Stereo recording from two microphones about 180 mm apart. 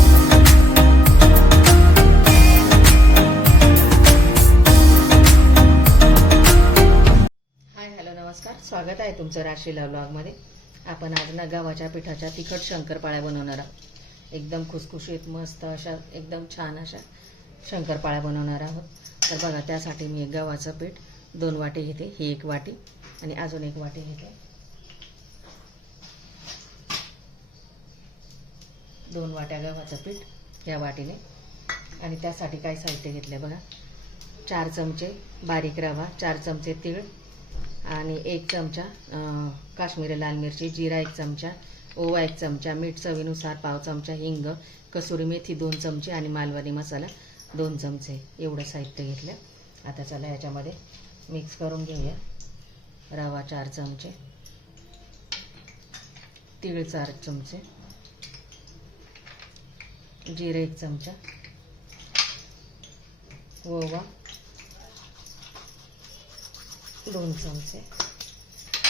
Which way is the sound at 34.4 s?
55° right (ahead or behind).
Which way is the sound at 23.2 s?
65° right (ahead or behind).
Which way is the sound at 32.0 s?
55° right (ahead or behind).